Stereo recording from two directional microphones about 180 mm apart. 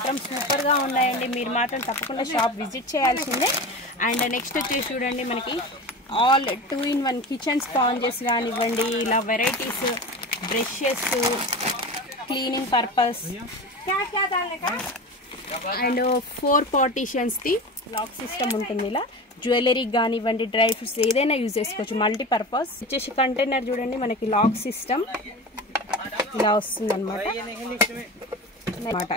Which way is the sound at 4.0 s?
45° left (ahead or behind).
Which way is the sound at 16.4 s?
45° left (ahead or behind).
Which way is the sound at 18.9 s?
25° left (ahead or behind).